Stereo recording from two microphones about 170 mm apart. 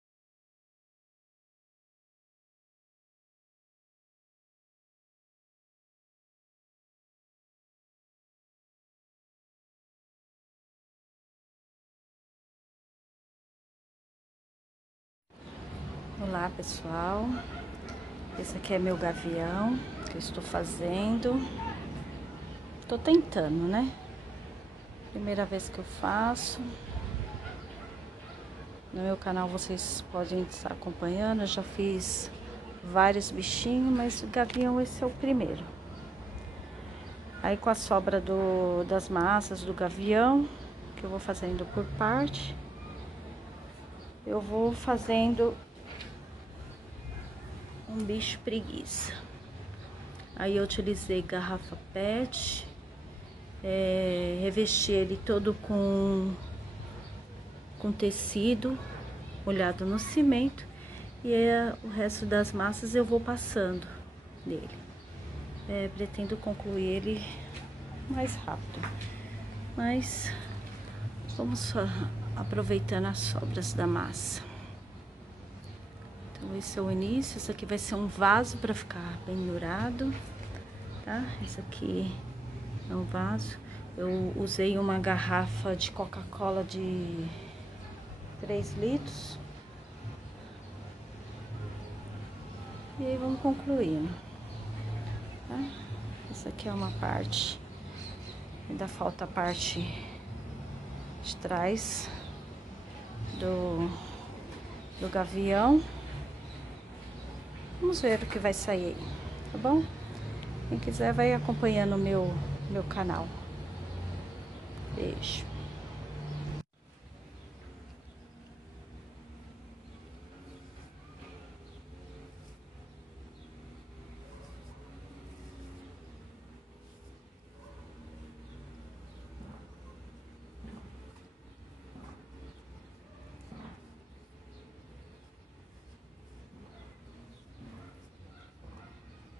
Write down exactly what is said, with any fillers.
Olá pessoal, esse aqui é meu gavião que eu estou fazendo, tô tentando, né? Primeira vez que eu faço. No meu canal vocês podem estar acompanhando, eu já fiz vários bichinhos, mas o gavião esse é o primeiro. Aí com a sobra do, das massas do gavião, que eu vou fazendo por parte, eu vou fazendo um bicho preguiça. Aí eu utilizei garrafa pet, é, revesti ele todo com, com tecido molhado no cimento, e é, o resto das massas eu vou passando nele. É, pretendo concluir ele mais rápido, mas vamos aproveitando as sobras da massa. Então esse é o início. Esse aqui vai ser um vaso para ficar pendurado, tá? Esse aqui é um vaso. Eu usei uma garrafa de Coca-Cola de três litros. E aí vamos concluindo, tá? Essa aqui é uma parte, ainda falta a parte de trás do, do gavião. Vamos ver o que vai sair aí, tá bom? Quem quiser vai acompanhando o meu, meu canal. Beijo.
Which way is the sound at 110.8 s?
Centre (ahead or behind).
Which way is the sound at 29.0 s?
10° right (ahead or behind).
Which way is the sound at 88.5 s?
Centre (ahead or behind).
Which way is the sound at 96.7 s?
5° right (ahead or behind).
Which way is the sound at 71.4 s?
Centre (ahead or behind).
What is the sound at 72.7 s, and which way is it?
Speech, 10° right (ahead or behind).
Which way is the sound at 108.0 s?
Centre (ahead or behind).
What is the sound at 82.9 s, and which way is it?
Speech, 5° right (ahead or behind).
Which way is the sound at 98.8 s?
5° right (ahead or behind).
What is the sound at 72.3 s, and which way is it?
Speech, 20° right (ahead or behind).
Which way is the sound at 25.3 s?
15° right (ahead or behind).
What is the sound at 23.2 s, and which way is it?
Speech, 15° right (ahead or behind).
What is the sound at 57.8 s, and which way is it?
Speech, 5° left (ahead or behind).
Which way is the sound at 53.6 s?
10° left (ahead or behind).